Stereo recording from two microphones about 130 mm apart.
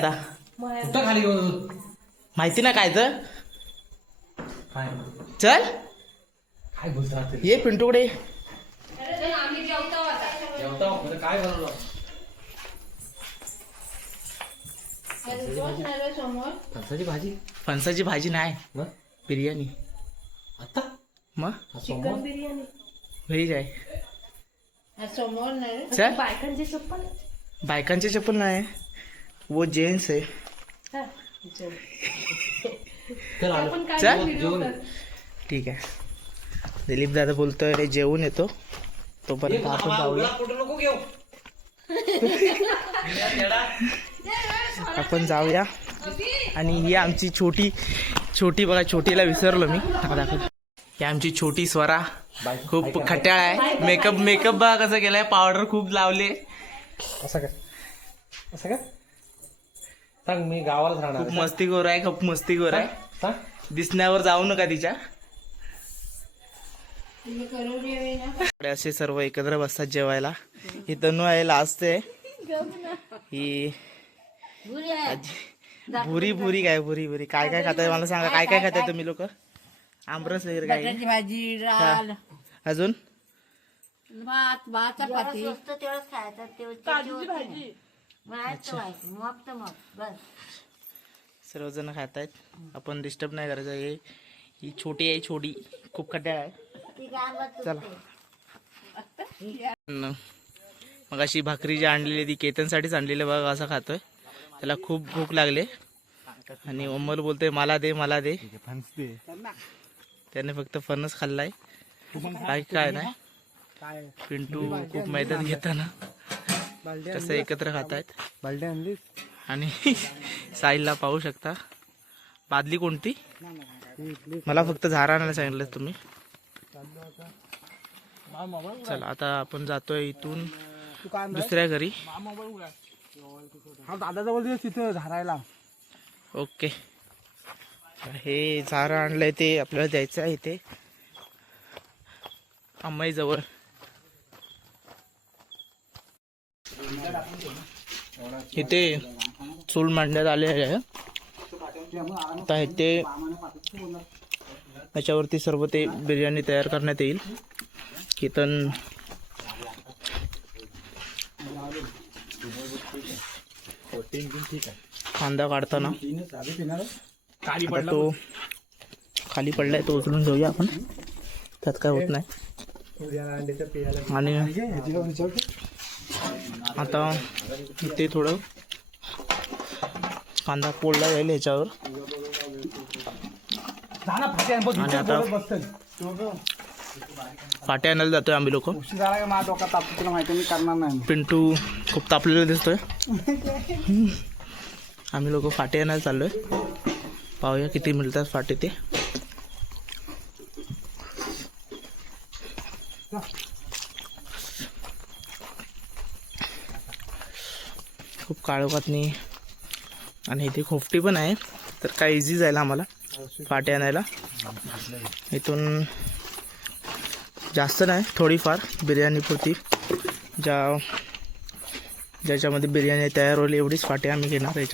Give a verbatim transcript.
कुठं खाली माहिती ना काय तर चल काय बोलतात ये पिंटूकडे काय बनवलं फणसाची भाजी फणसाची भाजी नाही बिर्याणी आता मग चिकन बिर्याणी व्हेज आहे समोर नाही बायकांची चप्पल बायकांची चप्पल नाही वो जेंट्स है चल ठीक आहे दिलीप दादा बोलतोय रे जेवून येतो तोपर्यंत आपण जाऊया आपण जाऊया आणि ही आमची छोटी छोटी बघा छोटीला विसरलो मी ही आमची छोटी स्वरा खूप खट्याळ आहे मेकअप मेकअप बघा कसं केलाय पावडर खूप लावले असं काय असं काय सांग मी गावाला राहणार खूप मस्ती गोर आहे खूप मस्ती गोर आहे दिसण्यावर जाऊ नका तिच्या असे सर्व एकत्र बसतात जेवायला ही तनू आहे लास्ट आहे ही भुरी भुरी काय भुरी भुरी काय काय खाताय मला सांगा काय काय खाताय तुम्ही लोक आमरस वगैरे काय भाजी डाळ अजून भात भात चपाती तेवढंच खायचं काजूची भाजी सर्वजण खात आहेत आपण डिस्टर्ब नाही करायचं हे ही छोटी आहे छोटी खूप खड्डा आहे चला मग अशी भाकरी जी आणलेली ती केतनसाठीच आणलेली बघा असं खातोय त्याला खूप भूक लागले आणि अम्मल बोलतोय मला दे मला दे त्याने फक्त फणस खाल्लाय काय काय नाही पिंटू खूप मैदान घेताना कसं एकत्र खात आहेत बालड्या आणली आणि साईलला पाहू शकता बादली कोणती मला फक्त झारा आणायला सांगितलं तुम्ही चला आता आपण जातोय इथून दुसऱ्या घरी दादाजवळ तिथं झारायला ओके हे झारा आणलंय ते आपल्याला द्यायचं आहे इथे अम्माई जवळ इथे चूल मांडण्यात आले आहे आता इथे त्याच्यावरती सर्व ते बिर्याणी तयार करण्यात येईल केतन कांदा काढताना तो खाली पडलाय तो उचलून घेऊया आपण त्यात काय होत नाही आणि आता इथे थोडं कांदा पोळला जाईल ह्याच्यावर आणि आता फाट्या आणायला जातोय आम्ही लोक पिंटू खूप तापलेला दिसतोय आम्ही लोक फाटे आणायला चाललोय पाहूया किती मिळतात फाटे ते खूप काळोखातनी आणि इथे खोपटी पण आहे तर काय इझी जाईल आम्हाला फाटे आणायला इथून जास्त नाही थोडीफार बिर्याणीपुरती ज्या ज्याच्यामध्ये बिर्याणी तयार होईल एवढीच फाटे आम्ही घेणार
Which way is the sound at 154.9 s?
5° left (ahead or behind).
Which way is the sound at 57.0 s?
10° left (ahead or behind).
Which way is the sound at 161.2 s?
5° left (ahead or behind).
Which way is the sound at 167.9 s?
20° left (ahead or behind).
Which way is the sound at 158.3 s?
10° right (ahead or behind).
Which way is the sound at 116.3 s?
5° right (ahead or behind).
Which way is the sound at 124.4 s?
25° left (ahead or behind).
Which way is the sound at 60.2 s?
15° left (ahead or behind).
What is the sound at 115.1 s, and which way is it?
Speech, 5° right (ahead or behind).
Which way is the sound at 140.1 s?
15° left (ahead or behind).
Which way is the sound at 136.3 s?
Centre (ahead or behind).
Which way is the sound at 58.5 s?
15° left (ahead or behind).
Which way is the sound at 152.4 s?
Centre (ahead or behind).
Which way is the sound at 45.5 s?
15° left (ahead or behind).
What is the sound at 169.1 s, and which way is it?
Speech, centre (ahead or behind).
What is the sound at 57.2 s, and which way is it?
A man's voice, 25° left (ahead or behind).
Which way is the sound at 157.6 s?
10° left (ahead or behind).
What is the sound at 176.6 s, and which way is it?
Speech, 10° left (ahead or behind).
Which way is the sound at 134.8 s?
5° left (ahead or behind).